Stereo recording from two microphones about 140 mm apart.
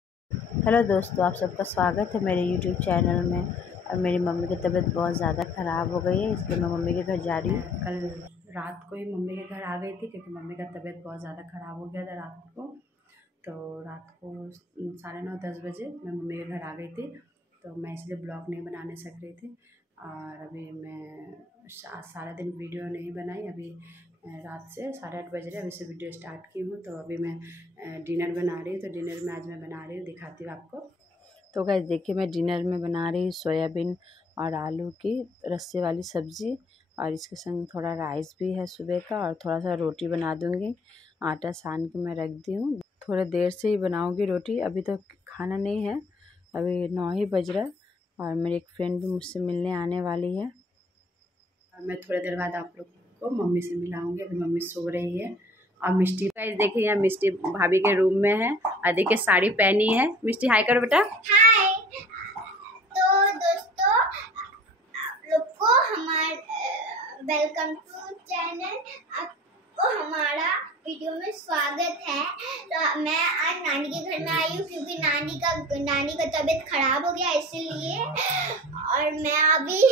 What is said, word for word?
Hello दोस्तों, आप सबका स्वागत है मेरे यूट्यूब चैनल में। और मेरी मम्मी की तबीयत बहुत ज़्यादा ख़राब हो गई है, इसलिए मैं मम्मी के घर जा रही हूँ। कल रात को ही मम्मी के घर आ गई थी क्योंकि मम्मी का तबीयत बहुत ज़्यादा ख़राब हो गया था रात को। तो रात को साढ़े नौ दस बजे मैं मम्मी के घर आ गई थी, तो मैं इसलिए ब्लॉग नहीं बनाने सक रही थी। और अभी मैं सारा दिन वीडियो नहीं बनाई। अभी रात से साढ़े आठ बज रहे, अभी से वीडियो स्टार्ट की हूँ। तो अभी मैं डिनर बना रही हूँ, तो डिनर में आज मैं बना रही हूँ, दिखाती हूँ आपको। तो गाइस देखिए, मैं डिनर में बना रही हूँ सोयाबीन और आलू की रस्से वाली सब्ज़ी, और इसके संग थोड़ा राइस भी है सुबह का, और थोड़ा सा रोटी बना दूँगी। आटा सान के मैं रख दी हूँ, थोड़ा देर से ही बनाऊँगी रोटी। अभी तो खाना नहीं है, अभी नौ ही बज रहा है, और मेरी एक फ्रेंड भी मुझसे मिलने आने वाली है। और मैं थोड़ी देर बाद आप लोग को मम्मी से मिलाऊंगी। अभी मम्मी सो रही है। और मिष्टी गाइस देखिए, यहाँ मिष्टी भाभी के रूम में है, और देखिए साड़ी पहनी है। मिष्टी हाय करो बेटा। हाय। तो दोस्तों आप लोग को हमारे वेलकम टू चैनल, आपको हमारा वीडियो में स्वागत है। तो मैं आज नानी के घर में आई हूँ क्योंकि नानी का नानी का तबीयत खराब हो गया, इसीलिए। और मैं अभी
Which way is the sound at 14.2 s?
30° right (ahead or behind).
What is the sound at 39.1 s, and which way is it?
Speech, 20° right (ahead or behind).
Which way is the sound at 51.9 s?
15° right (ahead or behind).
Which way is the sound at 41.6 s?
25° right (ahead or behind).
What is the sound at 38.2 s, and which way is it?
Speech, 5° left (ahead or behind).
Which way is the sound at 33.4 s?
35° right (ahead or behind).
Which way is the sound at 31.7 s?
5° left (ahead or behind).